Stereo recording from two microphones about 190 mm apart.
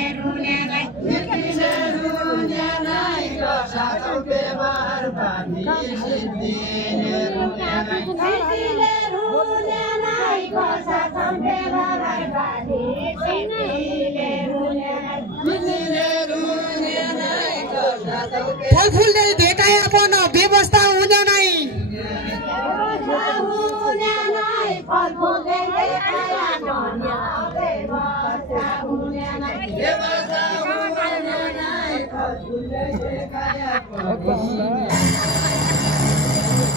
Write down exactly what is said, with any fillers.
फलफुलले भेटाएपन व्यवस्था हुन नै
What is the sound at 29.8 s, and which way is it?
Choir, 65° right (ahead or behind).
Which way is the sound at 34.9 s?
60° right (ahead or behind).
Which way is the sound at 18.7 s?
55° right (ahead or behind).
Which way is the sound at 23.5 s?
60° right (ahead or behind).